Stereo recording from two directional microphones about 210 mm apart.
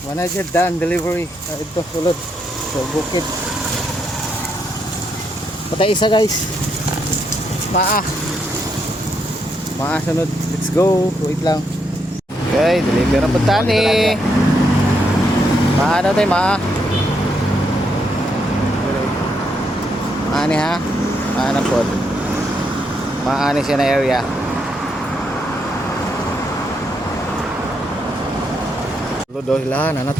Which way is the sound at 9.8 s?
10° left (ahead or behind).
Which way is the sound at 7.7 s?
45° left (ahead or behind).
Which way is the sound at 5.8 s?
20° left (ahead or behind).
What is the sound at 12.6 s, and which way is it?
Speech, centre (ahead or behind).